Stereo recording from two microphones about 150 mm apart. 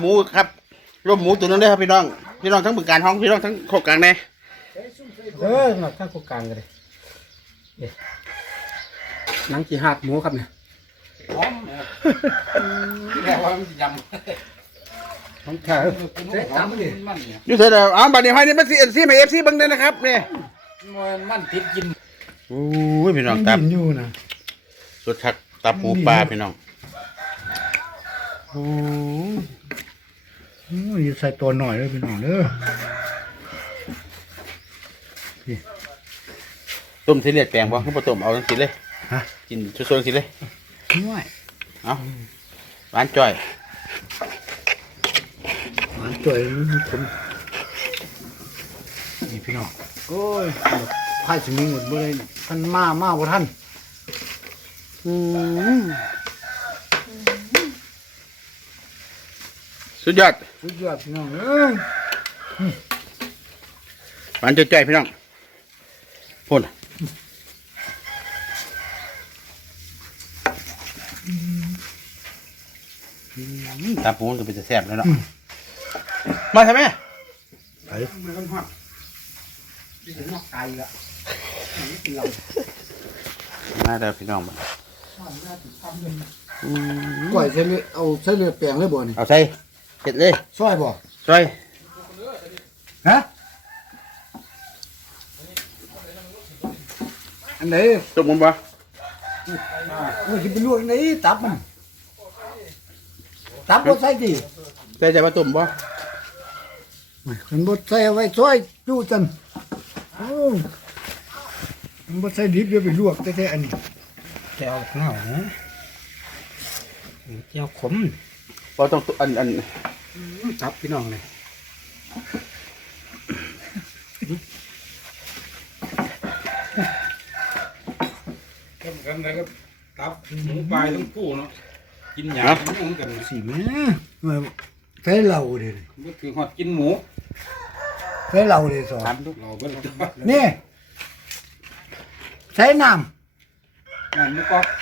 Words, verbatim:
หมูครับร่มหมูตัวนึงได้ครับพี่น้องพี่น้องทั้งบึงการห้องพี่น้องทั้งโคกกลางเลยเออหนักทั้งโคกกลางเลยนังกี่หักหมูครับเนี่ยหอมแค่ว่ามันยำของข้าวอยู่เถอะเดี๋ยวอ๋อบัดนี้ให้นี่มันซีเอ็นซีไม่เอฟซีบังเลยนะครับเนี่ยมันติดกินโอ้ยพี่น้องตับอยู่นะสุดทักตับปูปลาพี่น้องโอ้ยใส่ตัวหน่อยเลยพี่น้องเด้อต้มสีเหลืองแปลงบ่ให้ผสมเอาทั้งสีเลยฮะกินชุดโซนสีเลยน้อยเอาหวานจ่อยหวานจ่อยผมนี่พี่น้องโอ้ยพายสมิงหมดบ่เลยท่านมามาบ่ท่านอืมสุดยอดสุดยอดพี่น้องเอ้ยหวานจ่อยพี่น้องพ่นตาปูมันจะเป็นแซ่บเลยเนาะมาใช่ไหมไอ้มันต้องหอดนี่ถึงนอกไก่ละมาได้พี่น้องมาก่อยใส่เลยเอาใส่เลยแปลงเลยบ่นี่เอาใส่เผ็ดเลยช่วยบ่ช่วยฮะอันไหนตกมันบ่เออกินไปลวกอันไหนตับมันตับบ่ใส่ดิใส่ใจมาตุ่มบ่มันบ่ใส่ไว้ช่วยจู้จันโอ้มันบ่ใส่ดิบเดี๋ยวไปลวกแท้ๆอันนี้แก้วข้าวนะแก้วขมบ่ต้องอันอันตับพี่น้องเลยทำกันแล้วก็ตับหมูปลายต้องคู่เนาะกินหยาบกินหมูกันสิแม่ใส่เหล้าดิก็คือหอดกินหมูใส่เหล้าดิสอนเราก็นี่ใส่น้ำน้ำมุกก็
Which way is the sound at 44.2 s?
20° left (ahead or behind).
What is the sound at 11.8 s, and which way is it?
A man's voice, 5° left (ahead or behind).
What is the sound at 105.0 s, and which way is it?
Speech, 45° right (ahead or behind).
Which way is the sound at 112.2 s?
Centre (ahead or behind).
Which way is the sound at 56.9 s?
60° left (ahead or behind).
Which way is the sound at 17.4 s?
15° left (ahead or behind).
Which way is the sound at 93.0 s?
65° left (ahead or behind).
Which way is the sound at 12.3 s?
25° left (ahead or behind).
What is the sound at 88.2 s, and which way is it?
Speech, 30° left (ahead or behind).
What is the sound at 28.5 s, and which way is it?
Speech, centre (ahead or behind).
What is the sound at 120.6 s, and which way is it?
Speech, 5° left (ahead or behind).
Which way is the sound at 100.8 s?
90° left.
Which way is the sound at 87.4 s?
15° left (ahead or behind).